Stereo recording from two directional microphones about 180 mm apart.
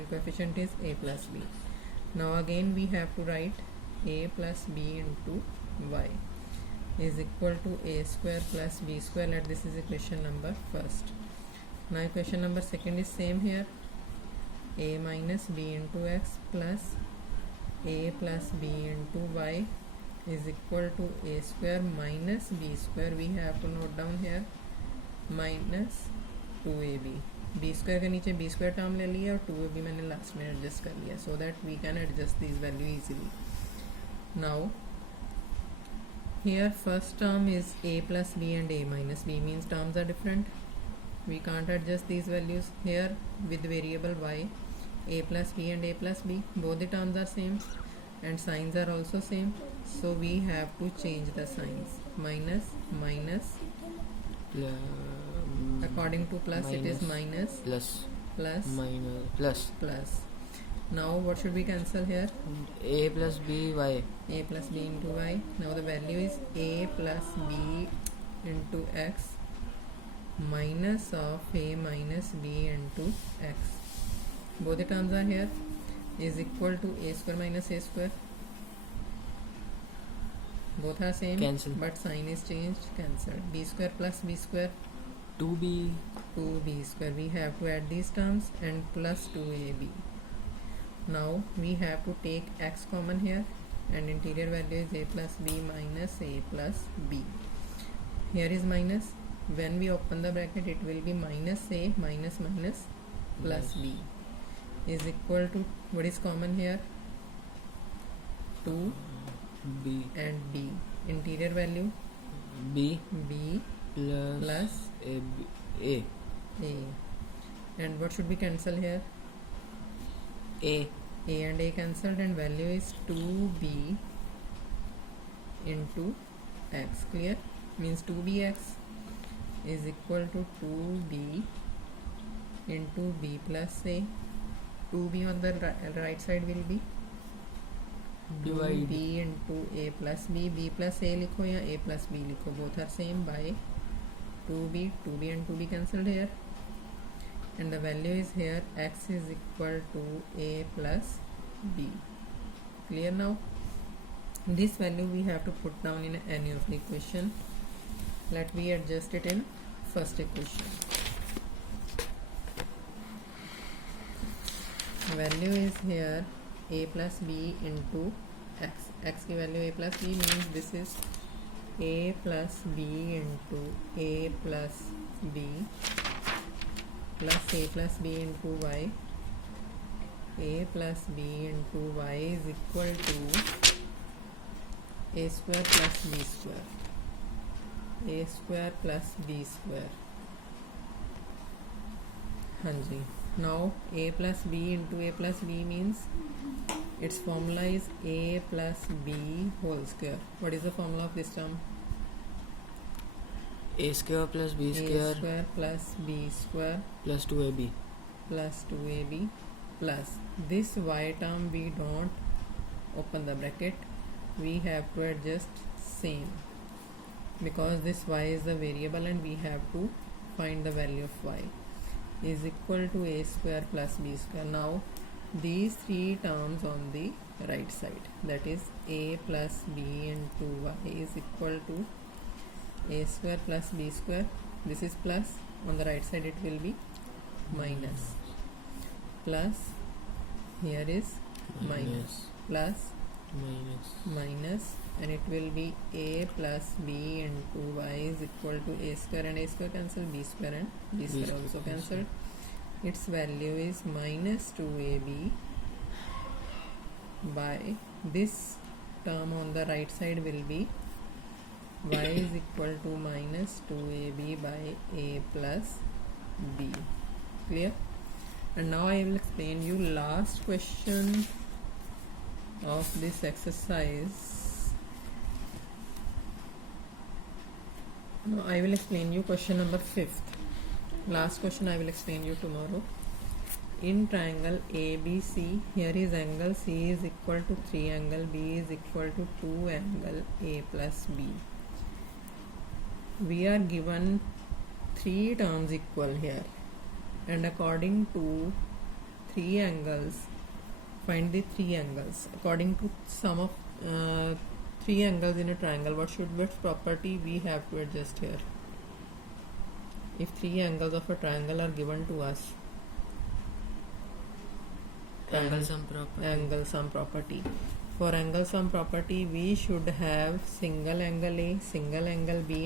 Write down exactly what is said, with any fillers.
coefficient is a plus b. Now again we have to write a plus b into y is equal to a square plus b square. Let this is equation number first. Now equation number second is same here, a minus b into x plus a plus b into y is equal to a square minus b square. We have to note down here minus to A B. B square के नीचे B square term ले लिया और to A B मैंने last में adjust कर लिया so that we can adjust this value easily. Now here first term is a plus b and a minus b means terms are different. We can't adjust these values. Here with variable y, a plus b and a plus b, both the terms are same and signs are also same, so we have to change the signs. Minus minus uh, according to plus minus, it is minus plus plus minus plus plus. Now what should we cancel here? A plus b y. A plus b into y. Now the value is a plus b into x minus of a minus b into x. Both the terms are here. Is equal to a square minus a square. Both are same. Cancel. But sign is changed. Cancelled. B square plus b square. two b. two b square. We have to add these terms and plus two a b. Now we have to take x common here and interior value is a plus b minus a plus b. Here is minus. When we open the bracket it will be minus a minus minus plus b is equal to what is common here? two b and b. Interior value b b plus, plus a, b, a a and what should we cancel here? A. A and A cancelled and value is two b into x. Clear? Means two b x is equal to two b into b plus a. two b on the ri right side will be divide b into a plus b. B plus a लिखो या a plus b लिखो, both are same by two b. two b and two b cancelled here. And the value is here x is equal to a plus b. Clear now? This value we have to put down in any of the equation. Let me adjust it in first equation. value is here a plus b into x. X की value a plus b means this is a plus b into a plus b plus a plus b into y. A plus b into y is equal to a square plus b square. A square plus b square. हाँ जी. Now a plus b into a plus b means its formula is a plus b whole square. What is the formula of this term? A square plus b square. A square plus b square plus two a b plus two a b plus this y term. We don't open the bracket. We have to adjust same because this y is the variable and we have to find the value of y is equal to a square plus b square. Now these three terms on the right side, that is a plus b into y is equal to a square plus b square. This is plus, on the right side it will be minus, plus here is minus, minus. plus minus minus and it will be a plus b into y is equal to a square and a square cancel, b square and b square, b square also cancelled. Its value is minus two a b by this term on the right side will be y is equal to minus two a b by a plus b. Clear? And now I will explain you last question of this exercise. Now I will explain you question number fifth. Last question I will explain you tomorrow. In triangle A B C, here is angle C is equal to three angle B is equal to two angle A plus B. We are given three terms equal here, and according to three angles, find the three angles. According to sum of uh, three angles in a triangle, what should which property we have to adjust here? If three angles of a triangle are given to us, angle sum property. Angle sum property. For angle sum property, we should have single angle A, single angle B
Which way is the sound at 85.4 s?
25° left (ahead or behind).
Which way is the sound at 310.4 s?
40° right (ahead or behind).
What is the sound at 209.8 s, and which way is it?
Speech, 50° right (ahead or behind).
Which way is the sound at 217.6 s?
50° right (ahead or behind).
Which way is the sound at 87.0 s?
65° right (ahead or behind).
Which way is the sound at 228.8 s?
50° right (ahead or behind).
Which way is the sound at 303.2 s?
45° right (ahead or behind).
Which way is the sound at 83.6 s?
60° right (ahead or behind).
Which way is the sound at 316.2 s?
40° right (ahead or behind).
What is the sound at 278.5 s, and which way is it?
Speech, 60° right (ahead or behind).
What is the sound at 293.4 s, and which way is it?
Speech, 60° right (ahead or behind).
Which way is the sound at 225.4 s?
50° right (ahead or behind).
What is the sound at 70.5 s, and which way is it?
Speech, 65° right (ahead or behind).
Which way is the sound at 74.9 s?
65° right (ahead or behind).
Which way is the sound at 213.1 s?
50° right (ahead or behind).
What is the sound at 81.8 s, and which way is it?
Speech, 65° right (ahead or behind).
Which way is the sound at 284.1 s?
60° right (ahead or behind).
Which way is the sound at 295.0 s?
55° right (ahead or behind).